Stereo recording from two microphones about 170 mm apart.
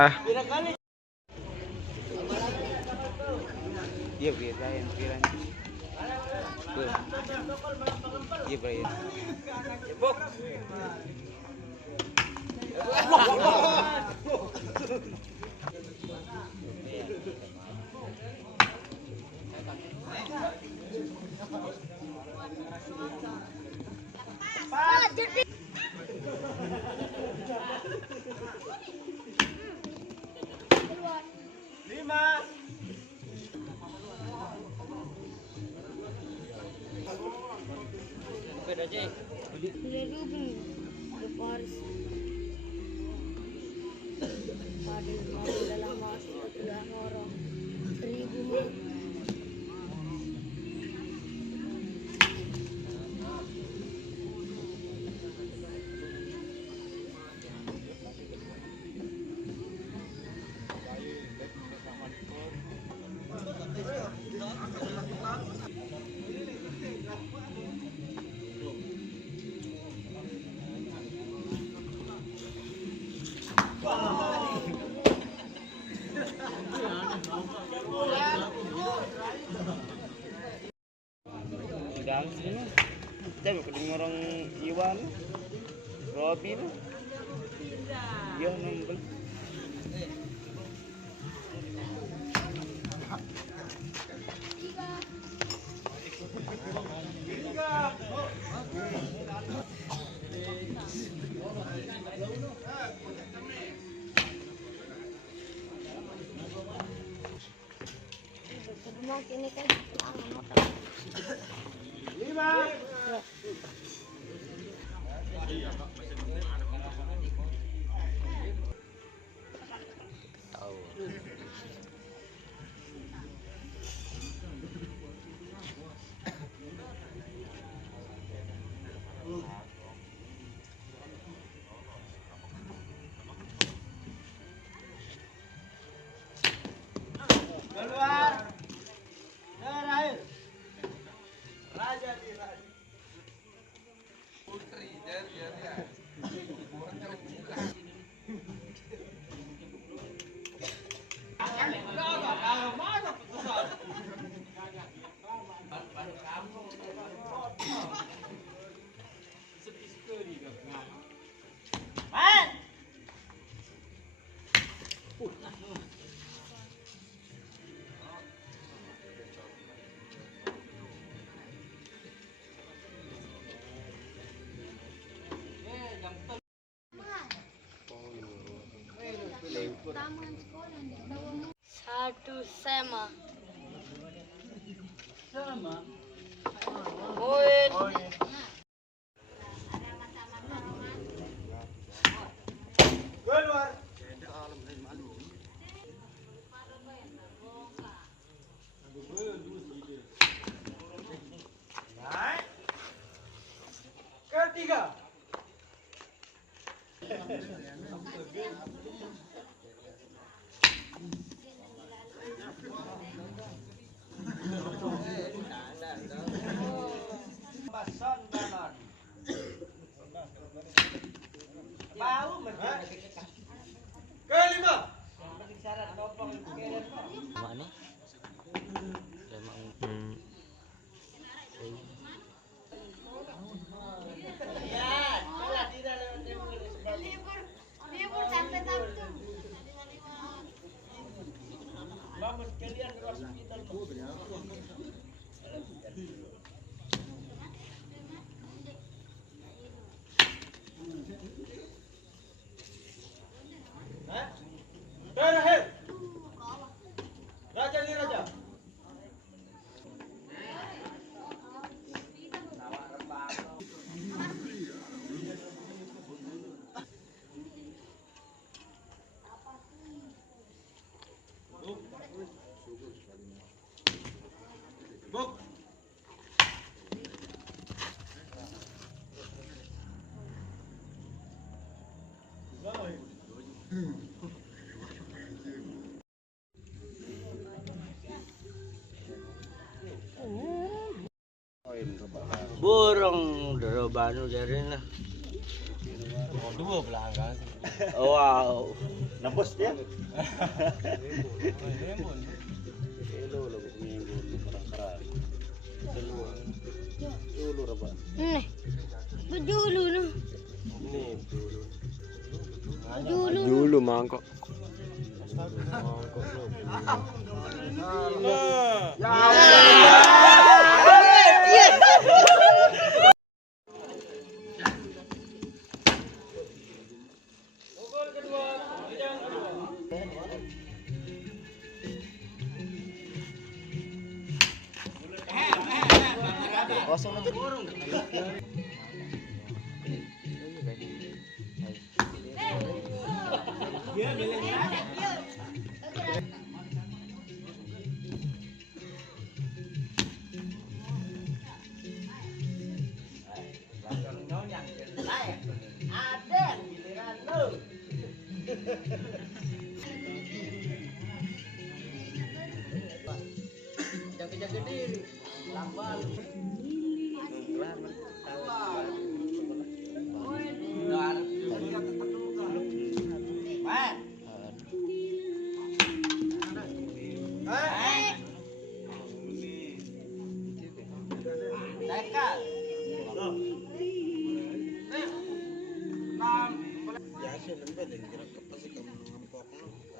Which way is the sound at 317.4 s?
Centre (ahead or behind).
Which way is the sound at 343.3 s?
50° right (ahead or behind).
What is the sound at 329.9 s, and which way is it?
Music, 55° left (ahead or behind).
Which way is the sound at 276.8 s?
Centre (ahead or behind).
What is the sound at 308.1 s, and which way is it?
Speech, 35° left (ahead or behind).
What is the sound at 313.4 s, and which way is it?
Speech, 25° left (ahead or behind).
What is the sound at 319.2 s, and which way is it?
Speech, 55° right (ahead or behind).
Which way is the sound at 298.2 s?
15° right (ahead or behind).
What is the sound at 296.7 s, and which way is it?
Speech, 30° right (ahead or behind).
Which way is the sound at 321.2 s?
50° right (ahead or behind).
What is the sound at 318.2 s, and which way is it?
Speech, 25° right (ahead or behind).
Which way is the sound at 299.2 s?
20° right (ahead or behind).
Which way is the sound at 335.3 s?
45° right (ahead or behind).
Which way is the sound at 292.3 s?
20° right (ahead or behind).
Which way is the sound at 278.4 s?
20° right (ahead or behind).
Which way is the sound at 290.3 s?
15° left (ahead or behind).